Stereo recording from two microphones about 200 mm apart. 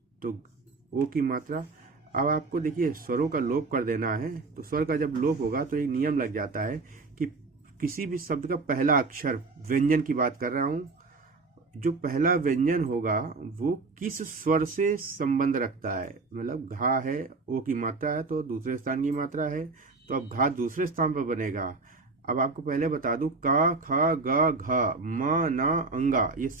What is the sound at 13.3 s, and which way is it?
Speech, 45° right (ahead or behind).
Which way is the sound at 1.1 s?
45° right (ahead or behind).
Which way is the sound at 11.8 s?
45° right (ahead or behind).